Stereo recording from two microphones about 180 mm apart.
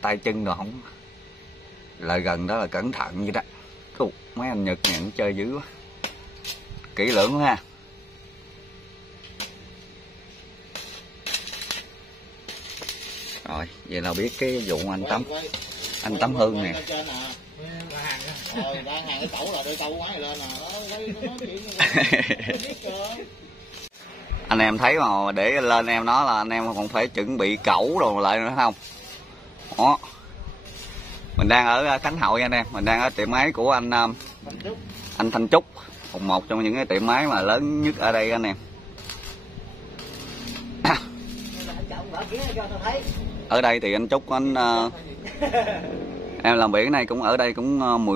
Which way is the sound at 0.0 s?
10° left (ahead or behind).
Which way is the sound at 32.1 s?
Centre (ahead or behind).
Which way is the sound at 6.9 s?
Centre (ahead or behind).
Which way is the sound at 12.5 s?
35° left (ahead or behind).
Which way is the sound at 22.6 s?
35° left (ahead or behind).